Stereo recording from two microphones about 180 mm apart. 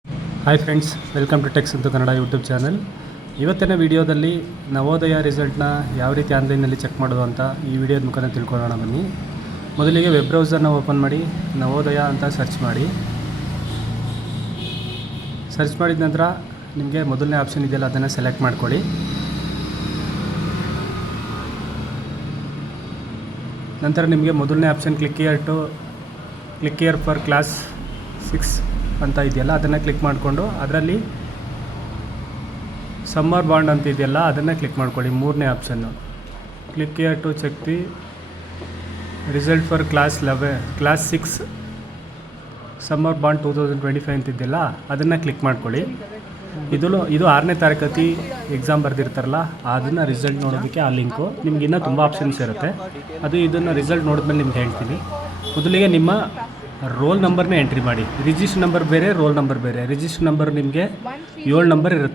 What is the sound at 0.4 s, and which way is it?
A man's voice, 25° right (ahead or behind).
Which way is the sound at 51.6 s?
10° right (ahead or behind).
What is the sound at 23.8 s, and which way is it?
A man's voice, 20° right (ahead or behind).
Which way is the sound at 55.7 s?
Centre (ahead or behind).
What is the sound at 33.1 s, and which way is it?
A man's voice, 10° right (ahead or behind).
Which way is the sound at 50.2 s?
40° right (ahead or behind).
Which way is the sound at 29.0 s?
20° right (ahead or behind).